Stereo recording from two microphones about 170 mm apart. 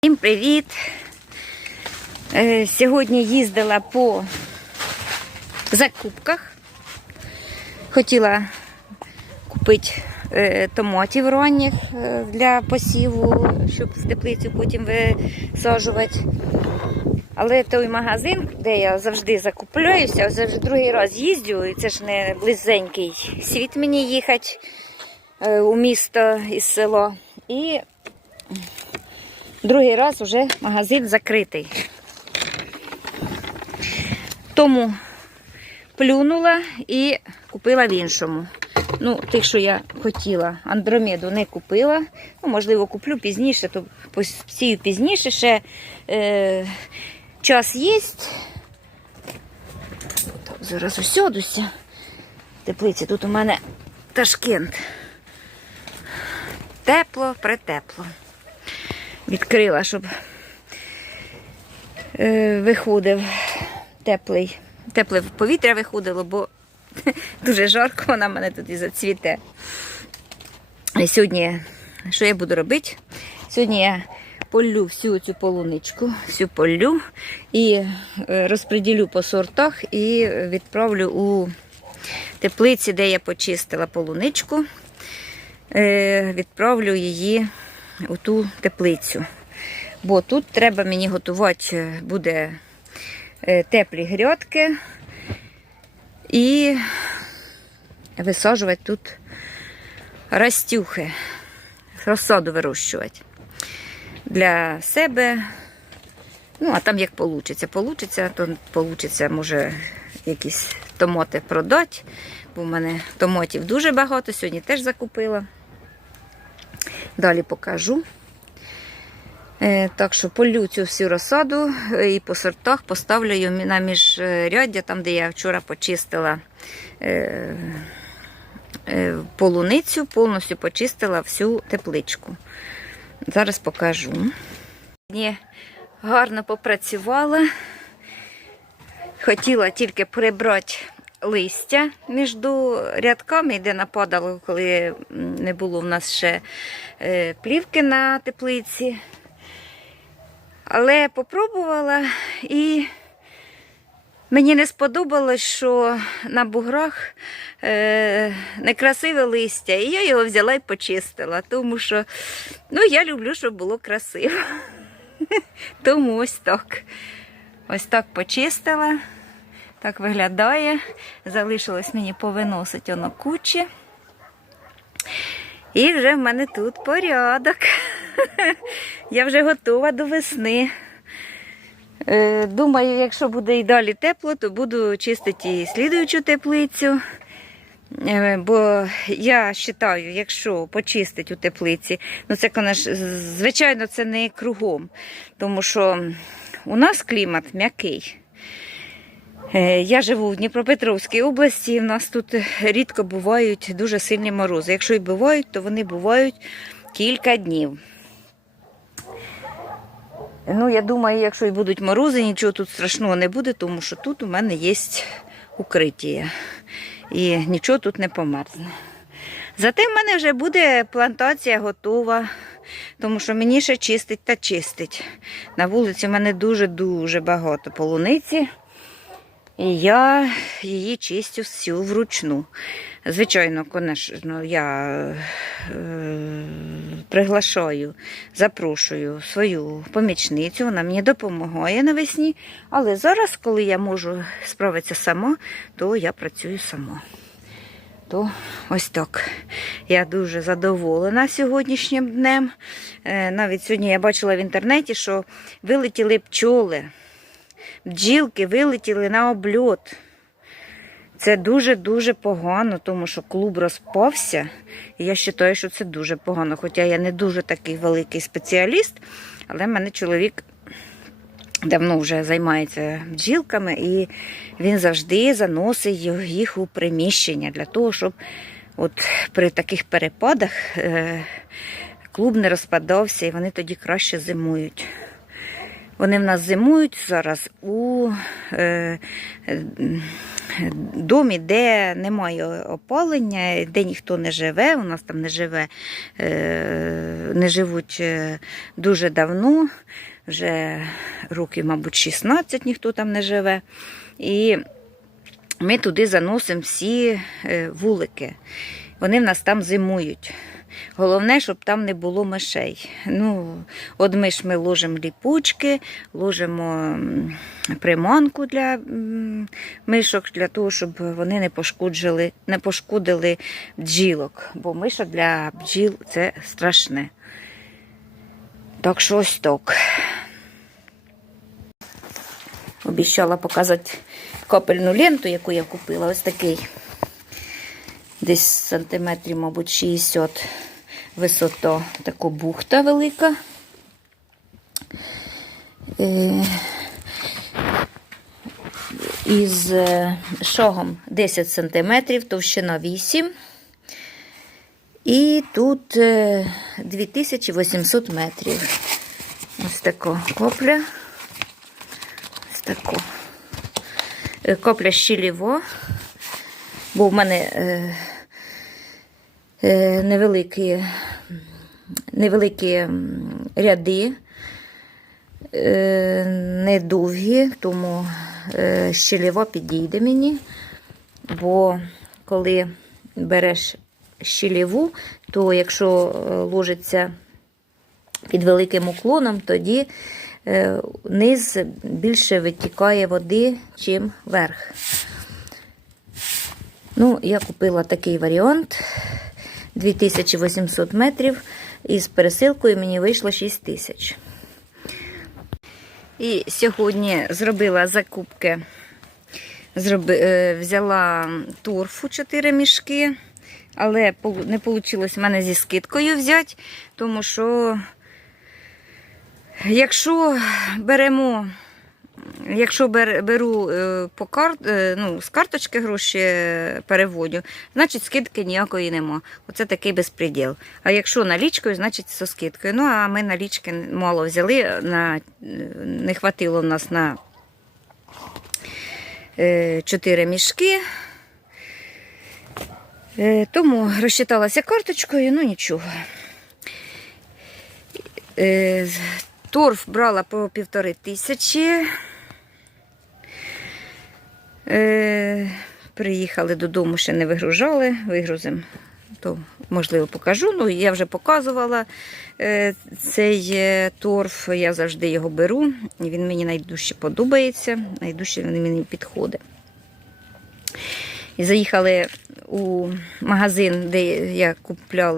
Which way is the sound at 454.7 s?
5° right (ahead or behind).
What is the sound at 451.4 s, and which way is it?
Speech, 5° right (ahead or behind).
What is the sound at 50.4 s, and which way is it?
Speech, 20° right (ahead or behind).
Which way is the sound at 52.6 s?
15° right (ahead or behind).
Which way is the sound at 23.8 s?
Centre (ahead or behind).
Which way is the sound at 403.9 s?
15° right (ahead or behind).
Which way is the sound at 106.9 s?
Centre (ahead or behind).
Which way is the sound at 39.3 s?
35° right (ahead or behind).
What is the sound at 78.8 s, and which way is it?
Speech, 30° right (ahead or behind).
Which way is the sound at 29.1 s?
35° right (ahead or behind).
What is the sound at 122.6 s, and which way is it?
Speech, centre (ahead or behind).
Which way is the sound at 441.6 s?
5° right (ahead or behind).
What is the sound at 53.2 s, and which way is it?
Speech, centre (ahead or behind).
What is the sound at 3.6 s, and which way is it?
Speech, 5° right (ahead or behind).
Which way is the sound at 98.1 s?
20° right (ahead or behind).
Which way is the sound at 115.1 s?
10° right (ahead or behind).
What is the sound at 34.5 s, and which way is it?
Speech, 5° right (ahead or behind).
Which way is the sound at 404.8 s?
15° right (ahead or behind).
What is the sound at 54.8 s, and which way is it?
Speech, centre (ahead or behind).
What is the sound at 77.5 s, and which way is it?
Speech, 30° right (ahead or behind).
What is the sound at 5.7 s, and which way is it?
Speech, centre (ahead or behind).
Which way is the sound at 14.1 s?
Centre (ahead or behind).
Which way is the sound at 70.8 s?
5° right (ahead or behind).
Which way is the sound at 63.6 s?
20° right (ahead or behind).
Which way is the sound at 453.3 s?
5° right (ahead or behind).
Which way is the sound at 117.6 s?
25° right (ahead or behind).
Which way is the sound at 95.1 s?
10° right (ahead or behind).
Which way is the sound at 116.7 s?
10° right (ahead or behind).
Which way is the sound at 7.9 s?
25° right (ahead or behind).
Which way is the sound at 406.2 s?
Centre (ahead or behind).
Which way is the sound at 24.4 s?
20° right (ahead or behind).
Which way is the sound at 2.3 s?
5° right (ahead or behind).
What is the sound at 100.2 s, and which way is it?
Speech, centre (ahead or behind).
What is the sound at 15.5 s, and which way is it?
Speech, 20° right (ahead or behind).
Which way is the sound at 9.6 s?
30° right (ahead or behind).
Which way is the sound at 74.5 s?
30° left (ahead or behind).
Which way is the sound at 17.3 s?
15° right (ahead or behind).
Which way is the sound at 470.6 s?
Centre (ahead or behind).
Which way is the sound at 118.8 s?
25° right (ahead or behind).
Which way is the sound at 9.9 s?
10° right (ahead or behind).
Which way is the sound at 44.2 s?
Centre (ahead or behind).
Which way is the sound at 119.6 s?
20° right (ahead or behind).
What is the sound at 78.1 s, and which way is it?
Speech, 45° right (ahead or behind).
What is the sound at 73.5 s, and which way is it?
Speech, 15° right (ahead or behind).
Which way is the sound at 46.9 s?
10° right (ahead or behind).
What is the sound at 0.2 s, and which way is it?
Speech, centre (ahead or behind).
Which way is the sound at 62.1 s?
5° right (ahead or behind).